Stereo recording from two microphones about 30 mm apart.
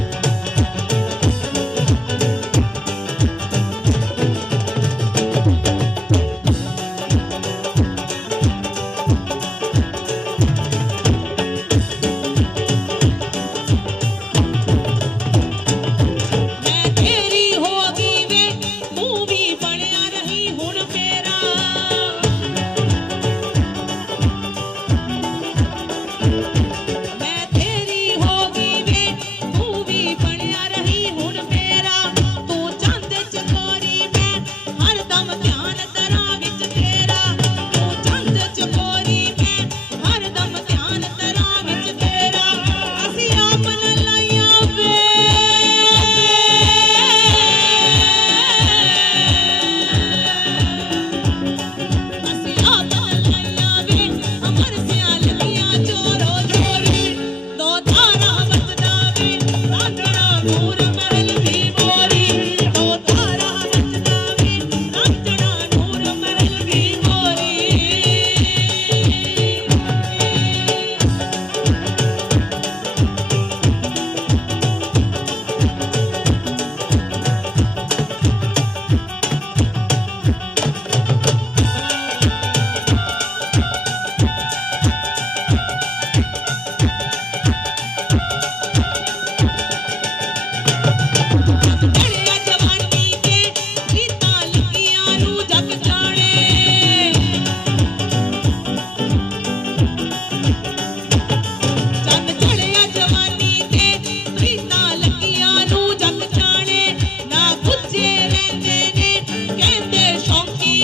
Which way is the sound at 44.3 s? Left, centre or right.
Left.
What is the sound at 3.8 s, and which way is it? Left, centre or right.
Music, left.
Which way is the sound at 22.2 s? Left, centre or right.
Left.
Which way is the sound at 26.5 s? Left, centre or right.
Left.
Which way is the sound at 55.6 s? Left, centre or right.
Left.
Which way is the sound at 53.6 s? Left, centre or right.
Left.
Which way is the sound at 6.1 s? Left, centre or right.
Left.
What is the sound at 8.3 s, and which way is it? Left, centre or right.
Music, left.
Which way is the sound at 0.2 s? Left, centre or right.
Left.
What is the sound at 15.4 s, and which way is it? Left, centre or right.
Music, left.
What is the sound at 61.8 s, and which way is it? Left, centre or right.
Music, left.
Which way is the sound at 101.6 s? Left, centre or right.
Left.